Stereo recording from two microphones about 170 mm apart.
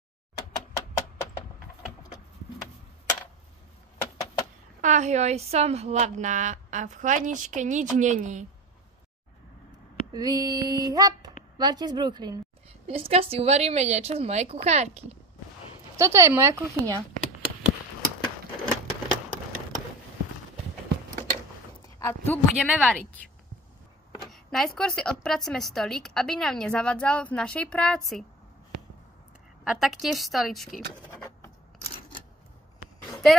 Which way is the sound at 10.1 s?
25° right (ahead or behind).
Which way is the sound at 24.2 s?
Centre (ahead or behind).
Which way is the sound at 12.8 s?
35° right (ahead or behind).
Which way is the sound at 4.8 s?
45° right (ahead or behind).